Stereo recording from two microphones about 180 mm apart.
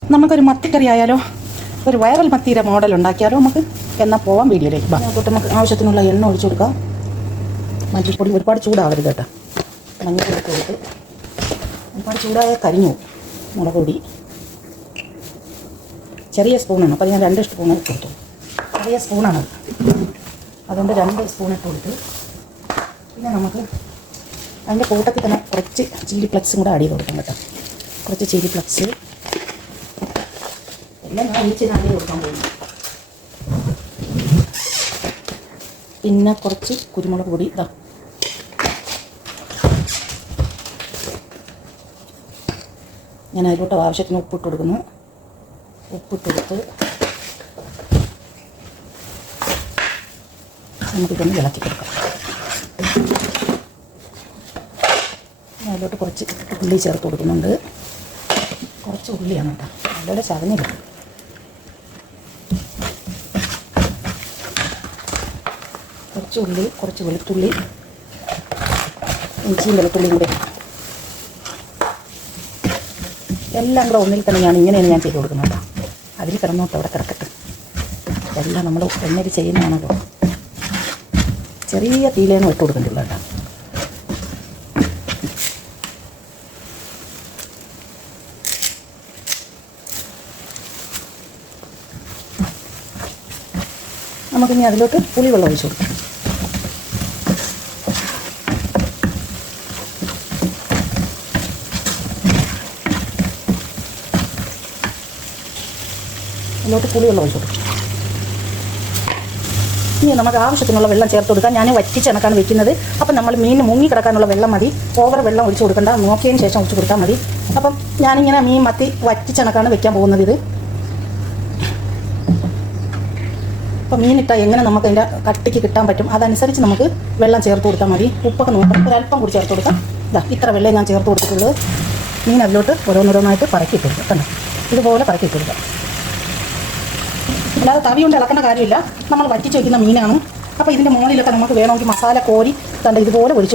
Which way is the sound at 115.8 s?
25° left (ahead or behind).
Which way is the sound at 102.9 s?
10° left (ahead or behind).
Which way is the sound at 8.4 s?
20° left (ahead or behind).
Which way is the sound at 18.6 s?
10° right (ahead or behind).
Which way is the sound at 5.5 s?
20° left (ahead or behind).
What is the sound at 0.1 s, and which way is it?
Speech, centre (ahead or behind).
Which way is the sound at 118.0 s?
20° left (ahead or behind).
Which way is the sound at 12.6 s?
20° left (ahead or behind).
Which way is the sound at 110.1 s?
10° left (ahead or behind).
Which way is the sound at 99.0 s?
10° right (ahead or behind).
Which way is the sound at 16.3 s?
30° left (ahead or behind).